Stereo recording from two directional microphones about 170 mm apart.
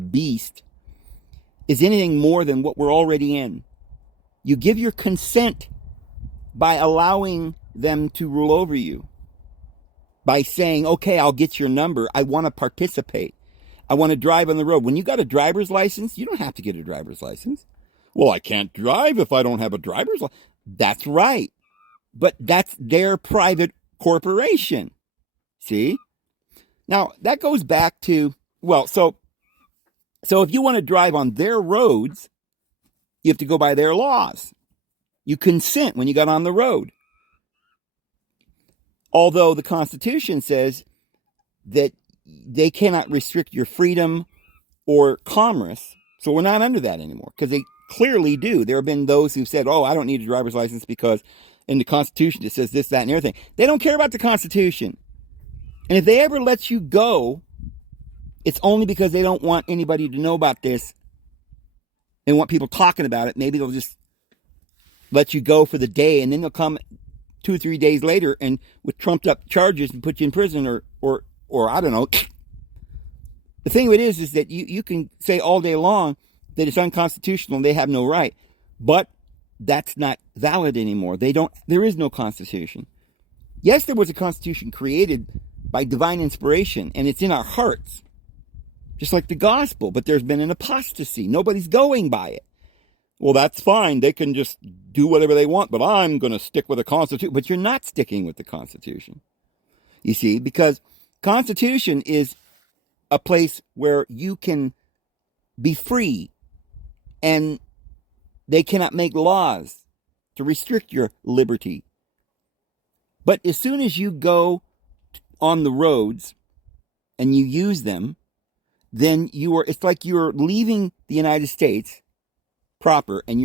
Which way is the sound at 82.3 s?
35° right (ahead or behind).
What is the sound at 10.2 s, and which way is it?
Speech, 35° right (ahead or behind).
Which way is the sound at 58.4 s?
35° right (ahead or behind).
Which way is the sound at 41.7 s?
35° right (ahead or behind).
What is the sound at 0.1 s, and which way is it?
Speech, 35° right (ahead or behind).